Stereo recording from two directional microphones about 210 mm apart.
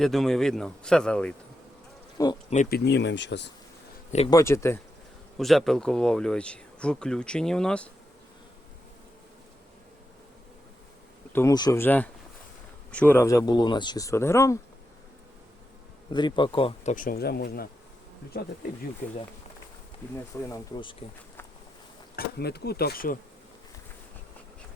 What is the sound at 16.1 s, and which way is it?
Speech, 20° left (ahead or behind).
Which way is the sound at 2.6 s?
50° left (ahead or behind).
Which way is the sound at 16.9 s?
40° left (ahead or behind).